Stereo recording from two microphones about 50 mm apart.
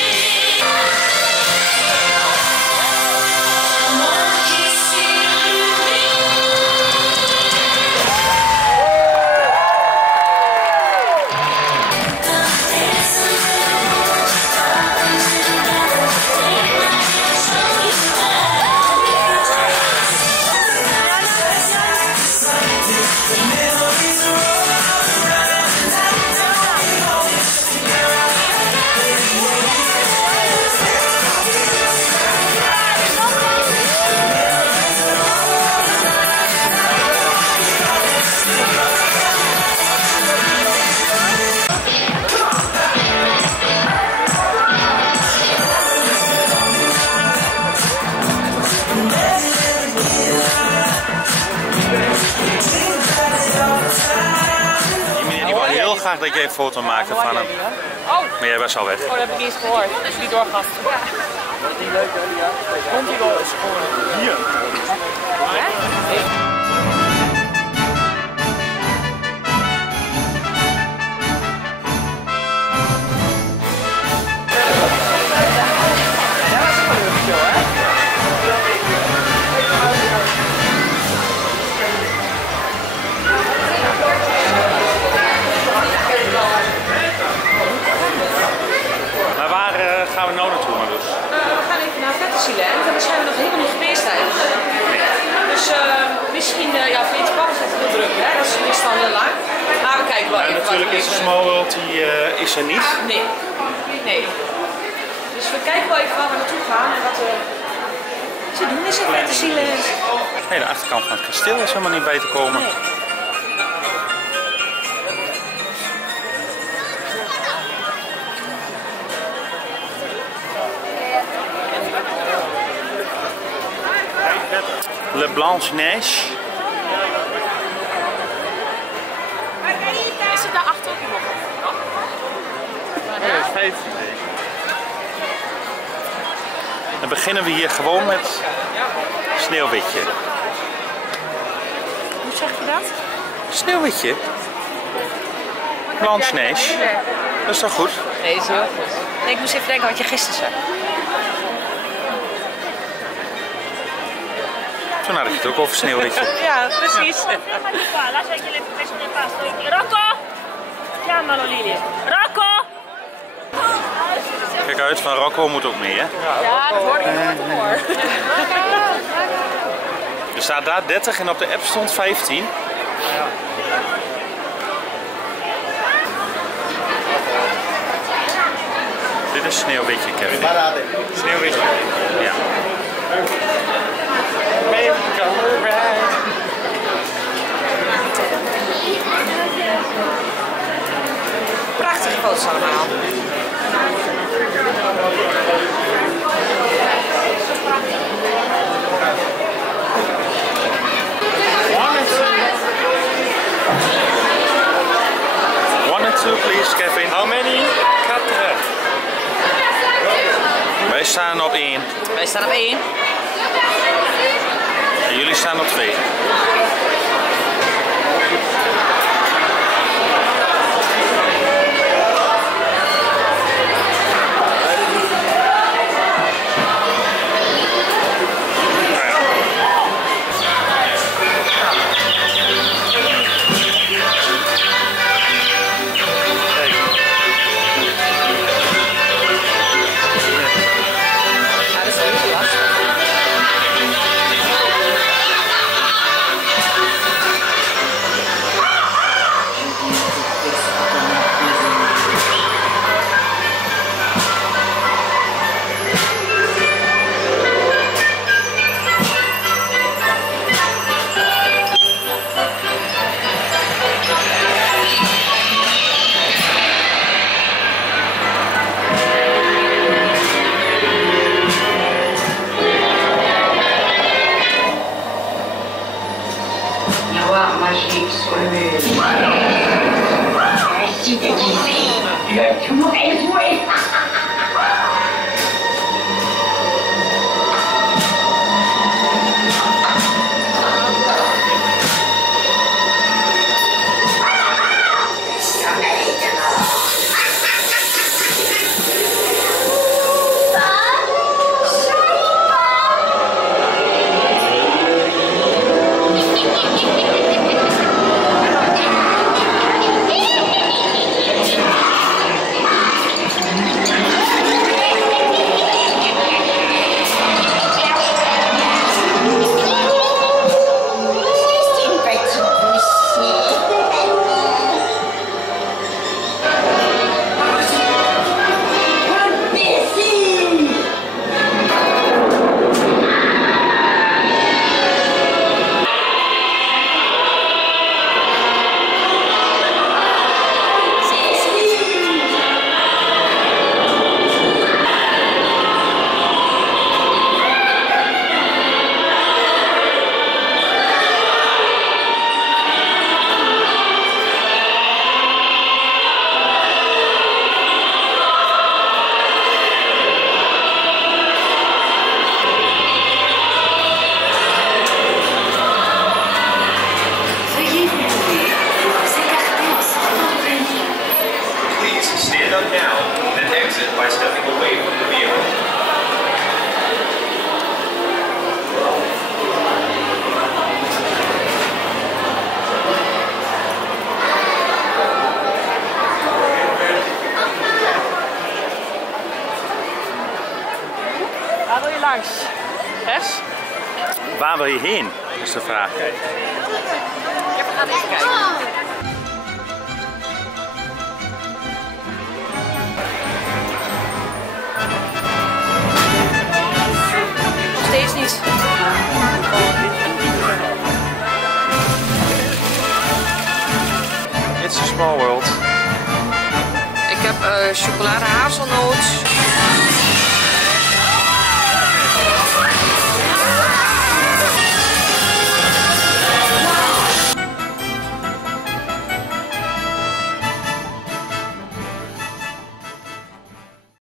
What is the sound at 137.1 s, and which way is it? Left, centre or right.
Speech, centre.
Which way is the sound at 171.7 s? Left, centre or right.
Centre.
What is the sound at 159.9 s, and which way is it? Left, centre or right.
Music, centre.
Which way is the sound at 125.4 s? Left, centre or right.
Centre.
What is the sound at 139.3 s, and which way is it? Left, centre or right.
Speech, centre.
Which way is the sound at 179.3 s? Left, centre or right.
Centre.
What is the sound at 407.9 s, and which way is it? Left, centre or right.
Speech, centre.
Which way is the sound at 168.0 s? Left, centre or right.
Centre.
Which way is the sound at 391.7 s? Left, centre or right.
Centre.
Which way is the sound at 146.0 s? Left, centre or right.
Centre.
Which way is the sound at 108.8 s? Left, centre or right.
Centre.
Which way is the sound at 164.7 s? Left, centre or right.
Centre.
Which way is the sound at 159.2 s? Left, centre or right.
Centre.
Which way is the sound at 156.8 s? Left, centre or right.
Right.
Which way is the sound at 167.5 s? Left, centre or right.
Left.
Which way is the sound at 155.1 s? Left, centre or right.
Centre.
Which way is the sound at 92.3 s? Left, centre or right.
Centre.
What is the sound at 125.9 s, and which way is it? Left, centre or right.
Speech, centre.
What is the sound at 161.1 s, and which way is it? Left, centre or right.
A man's voice, left.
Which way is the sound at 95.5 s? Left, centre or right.
Centre.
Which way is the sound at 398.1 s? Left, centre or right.
Centre.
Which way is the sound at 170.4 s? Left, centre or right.
Centre.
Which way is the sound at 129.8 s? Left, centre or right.
Right.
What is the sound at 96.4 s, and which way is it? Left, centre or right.
Speech, centre.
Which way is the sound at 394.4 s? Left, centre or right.
Right.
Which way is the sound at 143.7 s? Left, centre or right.
Centre.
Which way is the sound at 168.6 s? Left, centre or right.
Right.